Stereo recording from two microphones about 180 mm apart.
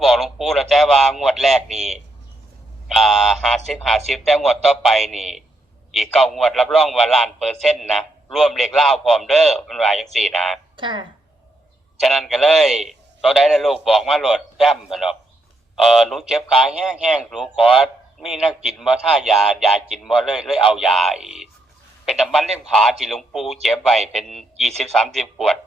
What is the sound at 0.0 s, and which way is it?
A man's voice, centre (ahead or behind).